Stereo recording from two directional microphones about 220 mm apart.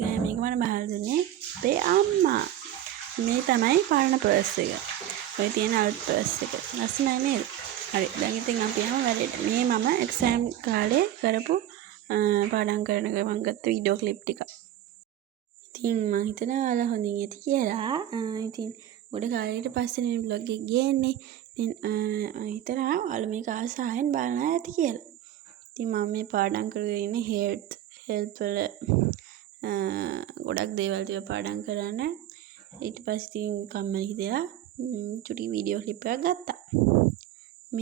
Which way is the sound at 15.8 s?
40° right (ahead or behind).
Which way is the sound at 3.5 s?
45° right (ahead or behind).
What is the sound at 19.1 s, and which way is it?
Speech, 35° right (ahead or behind).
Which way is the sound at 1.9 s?
45° right (ahead or behind).